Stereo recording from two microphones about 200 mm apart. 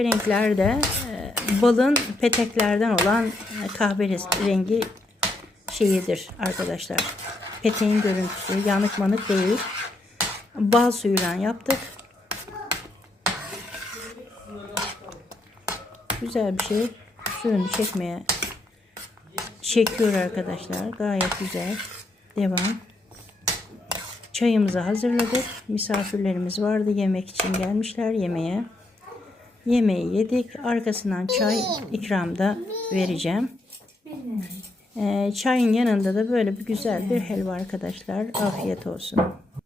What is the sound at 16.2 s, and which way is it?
Dishes, centre (ahead or behind).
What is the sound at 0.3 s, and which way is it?
Dishes, 5° left (ahead or behind).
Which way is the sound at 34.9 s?
Centre (ahead or behind).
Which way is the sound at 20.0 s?
Centre (ahead or behind).